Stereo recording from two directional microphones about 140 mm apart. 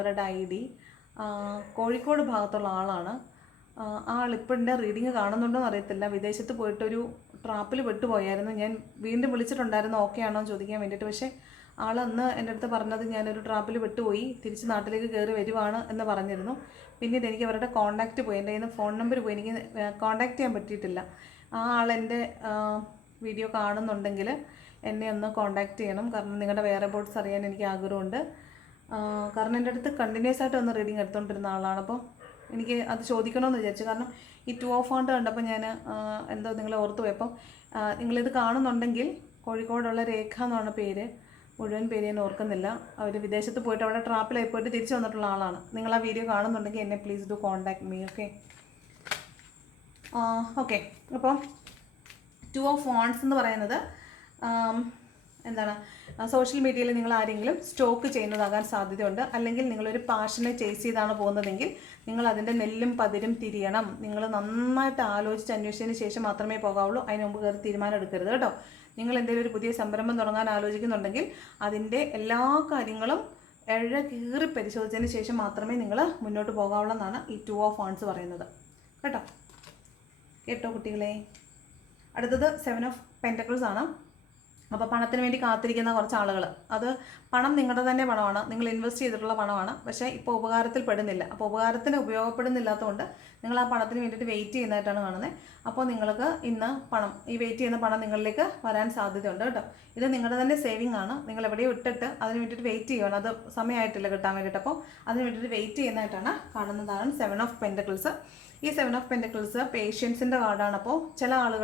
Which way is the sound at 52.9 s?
25° right (ahead or behind).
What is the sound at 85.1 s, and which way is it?
A woman's voice, 25° right (ahead or behind).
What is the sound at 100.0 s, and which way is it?
A woman's voice, 25° right (ahead or behind).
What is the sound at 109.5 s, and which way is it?
A woman's voice, 20° right (ahead or behind).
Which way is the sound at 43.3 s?
10° right (ahead or behind).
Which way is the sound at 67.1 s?
25° right (ahead or behind).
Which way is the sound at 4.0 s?
15° right (ahead or behind).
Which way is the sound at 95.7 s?
25° right (ahead or behind).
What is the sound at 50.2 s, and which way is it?
A woman's voice, 20° right (ahead or behind).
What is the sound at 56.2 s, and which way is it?
A woman's voice, 25° right (ahead or behind).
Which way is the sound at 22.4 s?
15° right (ahead or behind).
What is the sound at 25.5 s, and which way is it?
A woman's voice, 10° right (ahead or behind).